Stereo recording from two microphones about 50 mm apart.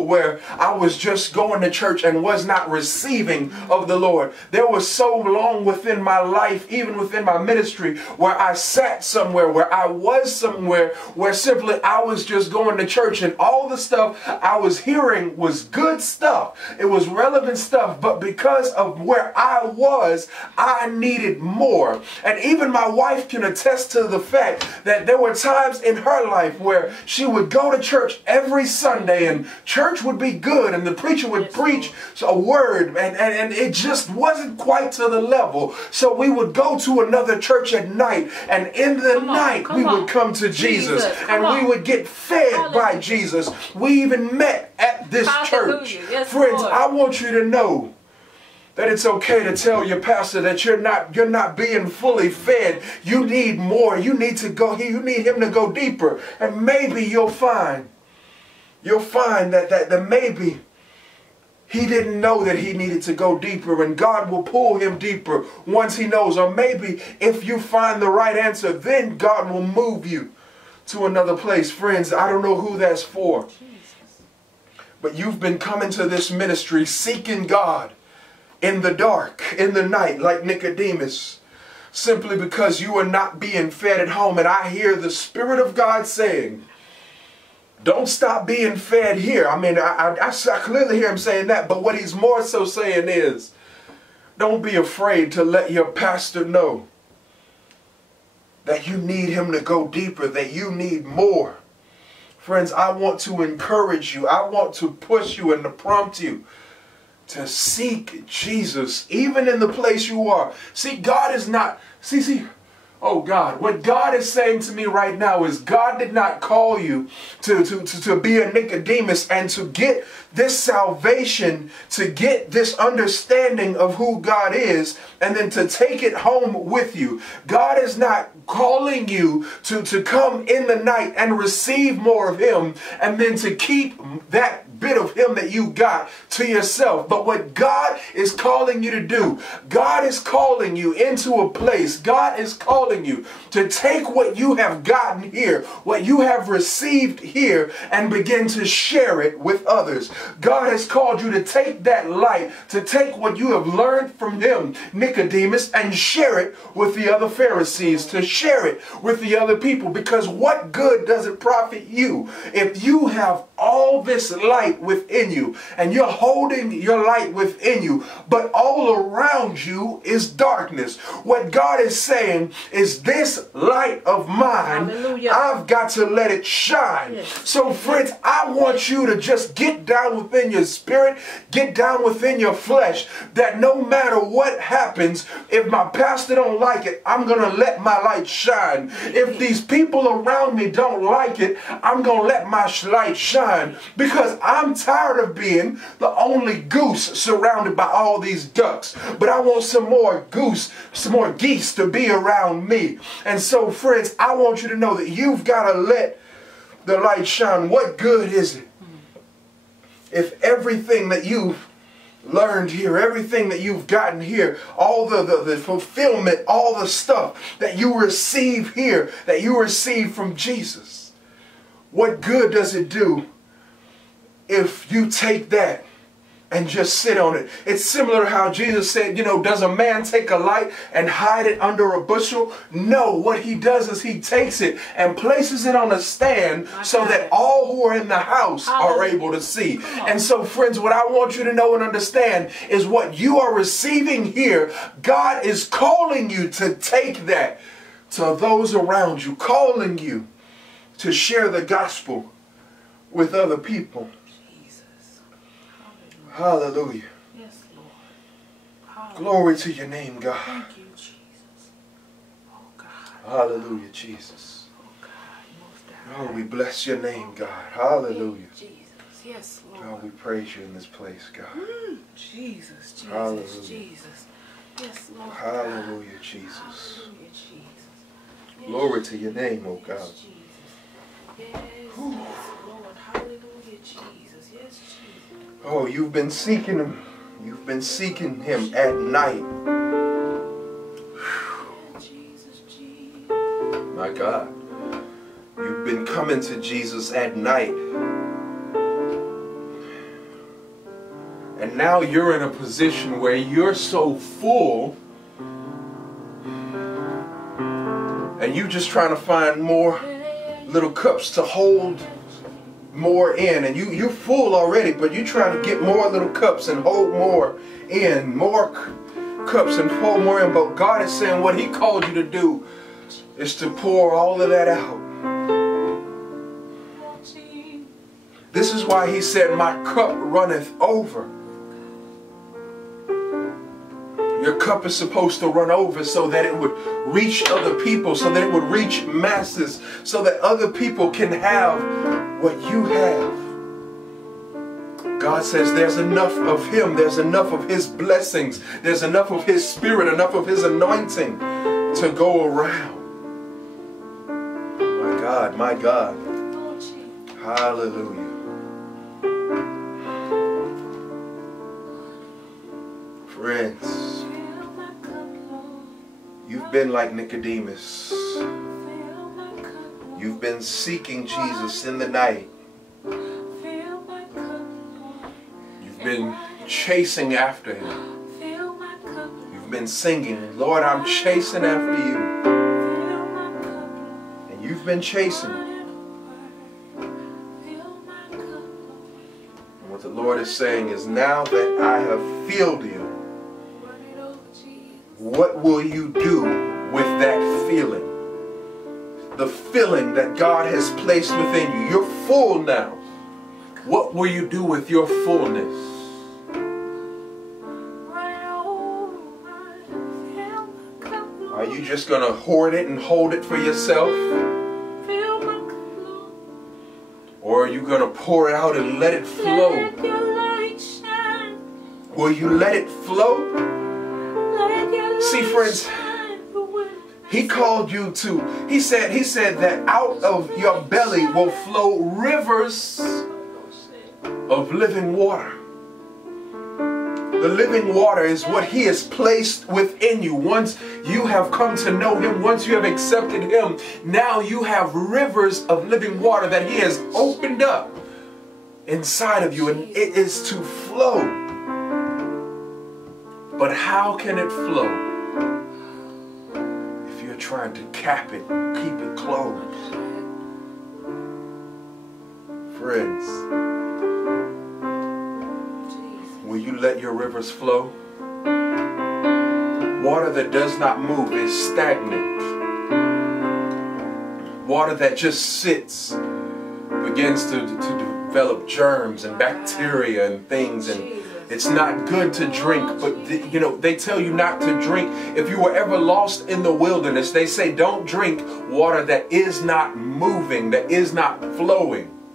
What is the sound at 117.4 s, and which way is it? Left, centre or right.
Speech, centre.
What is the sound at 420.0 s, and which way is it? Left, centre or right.
Music, right.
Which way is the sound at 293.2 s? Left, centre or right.
Right.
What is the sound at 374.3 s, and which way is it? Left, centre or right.
Music, right.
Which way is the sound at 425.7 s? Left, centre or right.
Centre.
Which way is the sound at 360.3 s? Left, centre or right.
Centre.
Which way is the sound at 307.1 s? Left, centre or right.
Right.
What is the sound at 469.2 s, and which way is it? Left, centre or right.
Piano, right.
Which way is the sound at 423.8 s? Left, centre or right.
Right.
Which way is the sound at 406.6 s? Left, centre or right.
Centre.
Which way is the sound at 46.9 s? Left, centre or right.
Centre.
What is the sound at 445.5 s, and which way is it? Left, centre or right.
Speech, centre.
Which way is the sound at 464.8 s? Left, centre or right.
Right.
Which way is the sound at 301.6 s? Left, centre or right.
Centre.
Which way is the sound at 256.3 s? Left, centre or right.
Centre.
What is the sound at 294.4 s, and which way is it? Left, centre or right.
Music, centre.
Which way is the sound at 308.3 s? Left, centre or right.
Centre.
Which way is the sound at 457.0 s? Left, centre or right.
Centre.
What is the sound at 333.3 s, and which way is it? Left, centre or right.
Music, right.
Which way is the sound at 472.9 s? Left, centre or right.
Right.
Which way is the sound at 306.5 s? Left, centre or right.
Centre.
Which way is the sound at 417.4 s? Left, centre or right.
Centre.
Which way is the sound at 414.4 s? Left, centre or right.
Centre.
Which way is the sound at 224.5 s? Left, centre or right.
Centre.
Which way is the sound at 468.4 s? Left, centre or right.
Right.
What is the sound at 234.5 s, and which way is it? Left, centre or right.
Speech, centre.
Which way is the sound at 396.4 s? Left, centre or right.
Centre.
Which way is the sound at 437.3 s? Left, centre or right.
Centre.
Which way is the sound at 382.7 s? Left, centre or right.
Right.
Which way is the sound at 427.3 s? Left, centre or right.
Centre.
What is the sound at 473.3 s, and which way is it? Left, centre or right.
Piano, centre.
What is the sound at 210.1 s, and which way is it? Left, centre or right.
Speech, centre.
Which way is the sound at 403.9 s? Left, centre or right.
Centre.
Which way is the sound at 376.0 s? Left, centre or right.
Centre.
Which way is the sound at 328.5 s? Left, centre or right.
Centre.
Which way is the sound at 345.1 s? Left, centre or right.
Centre.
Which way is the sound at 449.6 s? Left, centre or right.
Centre.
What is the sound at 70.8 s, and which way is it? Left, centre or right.
A man's voice, centre.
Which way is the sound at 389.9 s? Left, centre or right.
Centre.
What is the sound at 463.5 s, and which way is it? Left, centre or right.
Music, right.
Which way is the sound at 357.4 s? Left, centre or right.
Centre.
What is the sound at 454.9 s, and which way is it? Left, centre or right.
Music, centre.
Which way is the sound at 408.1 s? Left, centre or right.
Right.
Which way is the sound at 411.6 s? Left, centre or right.
Centre.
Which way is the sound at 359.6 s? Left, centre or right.
Centre.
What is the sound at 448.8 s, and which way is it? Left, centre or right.
Speech, centre.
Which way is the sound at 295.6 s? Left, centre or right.
Centre.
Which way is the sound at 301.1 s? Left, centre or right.
Right.